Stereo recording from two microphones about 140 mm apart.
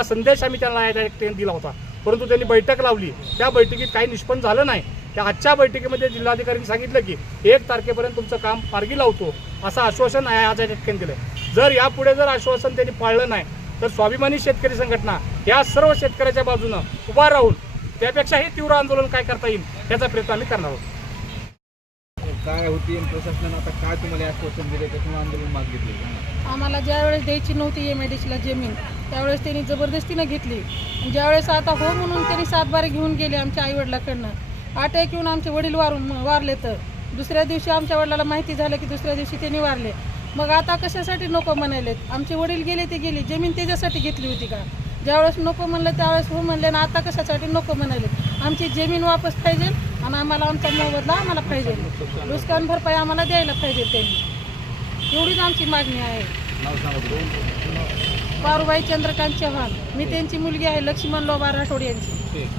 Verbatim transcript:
संदेश आम्ही त्यांना डायरेक्ट दिला होता, परंतु त्यांनी बैठक लावली, त्या बैठकीत काही निष्पन्न झालं नाही। त्या आजच्या बैठकीमध्ये जिल्हाधिकाऱ्यांनी सांगितलं की एक तारखेपर्यंत तुमचं काम मार्गी लावतो असं आश्वासन आज ठिकाणी दिलं। जर यापुढे जर आश्वासन त्यांनी पाळलं नाही तर स्वाभिमानी शेतकरी संघटना या सर्व शेतकऱ्याच्या बाजूनं उभा राहून त्यापेक्षाही तीव्र आंदोलन काय करता येईल याचा प्रयत्न आम्ही करणार आहोत। काय होती प्रशासनाने आता काय तुम्हाला आश्वासन दिले त्यातून आंदोलन मागितले? आम्हाला ज्यावेळेस द्यायची नव्हती एम आय डी सीला जमीन त्यावेळेस त्यांनी जबरदस्तीनं घेतली, आणि ज्यावेळेस आता हो म्हणून त्यांनी सातबारे घेऊन गेले आमच्या आईवडिलाकडनं, अटॅक येऊन आमचे वडील वारून वारले, तर दुसऱ्या दिवशी आमच्या वडिलाला माहिती झालं की दुसऱ्या दिवशी त्यांनी वारले। मग आता कशासाठी नको म्हणालेत? आमचे वडील गेले ते गेले, जमीन त्याच्यासाठी घेतली होती का? ज्यावेळेस नको म्हणलं त्यावेळेस हो म्हणले ना, आता कशासाठी नको म्हणाले? आमची जमीन वापस पाहिजे आणि आम्हाला आमचा मोबदला आम्हाला पाहिजे, नुकसान भरपाई आम्हाला द्यायला पाहिजे त्यांनी, एवढीच आमची मागणी आहे। पारुबाई चंद्रकांत चव्हाण, मी त्यांची मुलगी आहे लक्ष्मण लोबा राठोड यांची।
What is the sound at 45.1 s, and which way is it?
Speech, 15° left (ahead or behind).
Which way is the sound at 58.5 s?
15° left (ahead or behind).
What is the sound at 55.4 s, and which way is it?
Speech, 15° left (ahead or behind).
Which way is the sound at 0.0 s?
20° left (ahead or behind).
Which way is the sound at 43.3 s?
20° left (ahead or behind).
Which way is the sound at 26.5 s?
15° left (ahead or behind).